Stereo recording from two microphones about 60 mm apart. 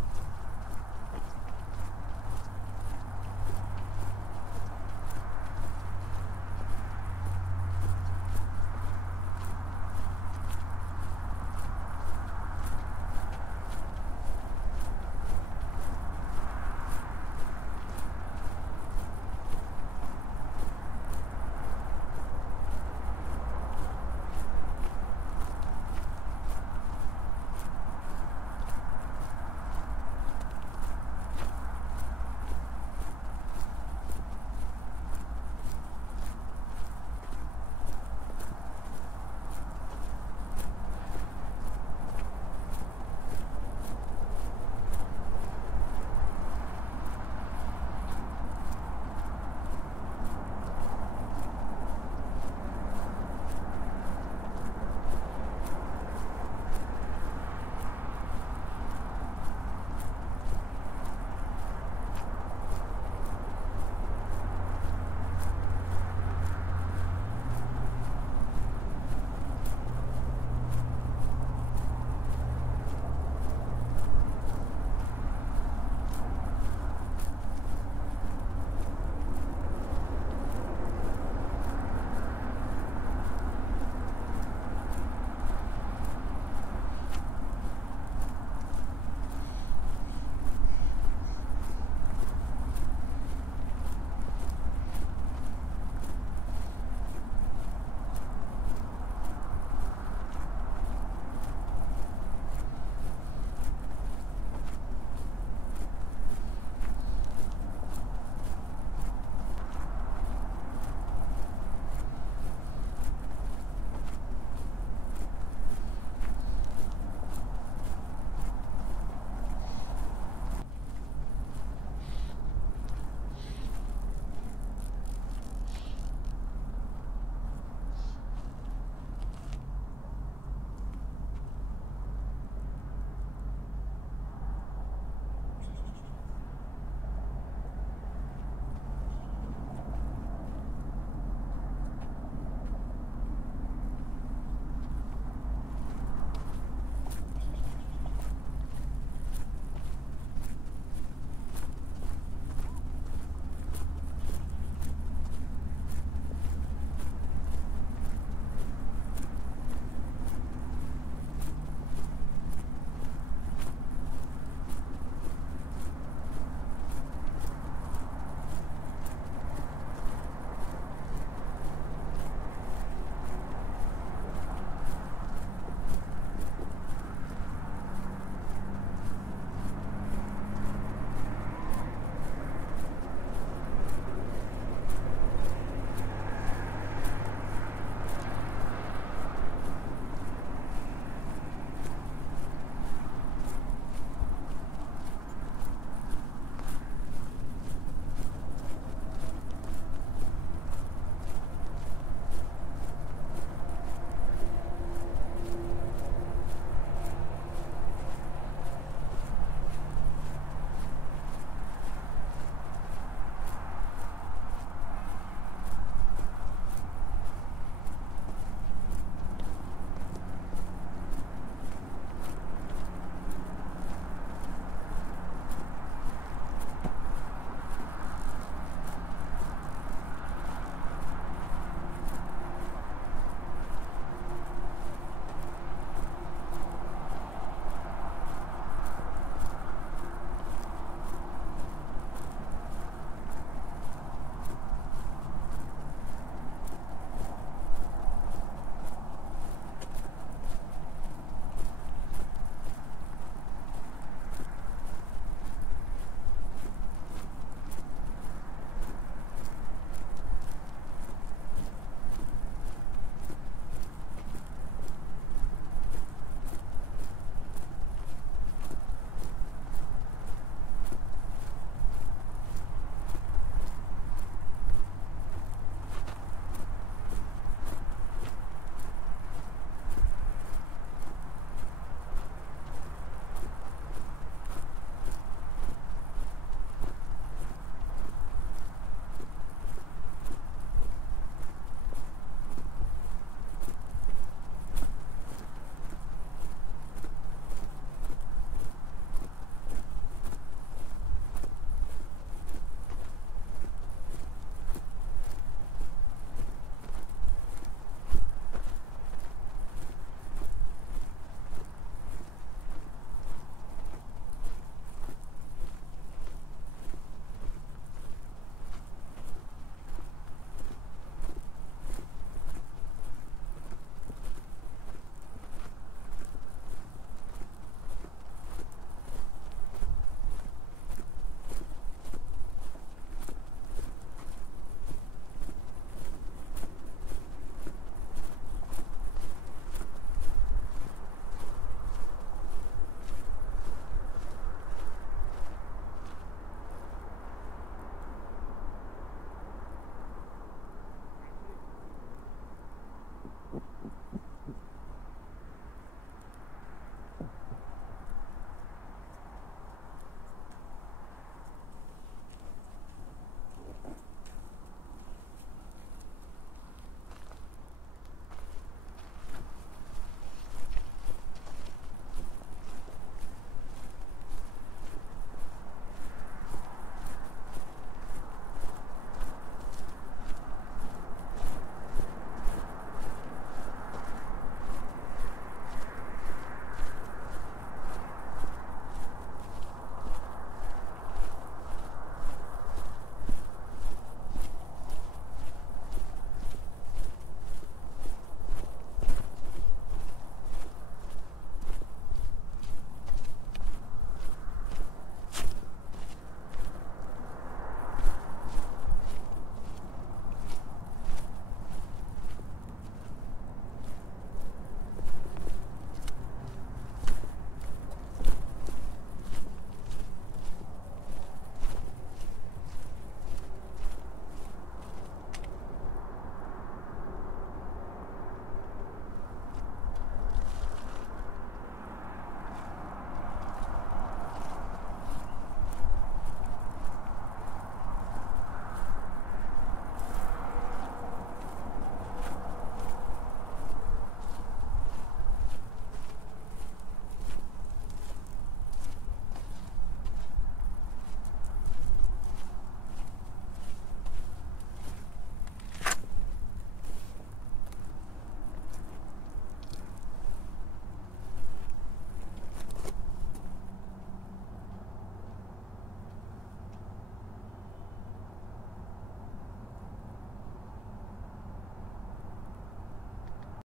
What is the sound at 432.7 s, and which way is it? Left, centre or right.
Vehicle, right.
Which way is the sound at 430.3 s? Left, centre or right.
Centre.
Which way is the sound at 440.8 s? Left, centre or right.
Right.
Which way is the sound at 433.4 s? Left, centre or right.
Centre.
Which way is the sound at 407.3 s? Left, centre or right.
Right.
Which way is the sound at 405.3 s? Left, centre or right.
Centre.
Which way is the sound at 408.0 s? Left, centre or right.
Right.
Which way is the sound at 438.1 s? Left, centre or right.
Right.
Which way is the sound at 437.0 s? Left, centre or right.
Centre.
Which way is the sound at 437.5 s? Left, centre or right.
Centre.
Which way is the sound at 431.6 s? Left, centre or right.
Right.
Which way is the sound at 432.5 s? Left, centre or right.
Centre.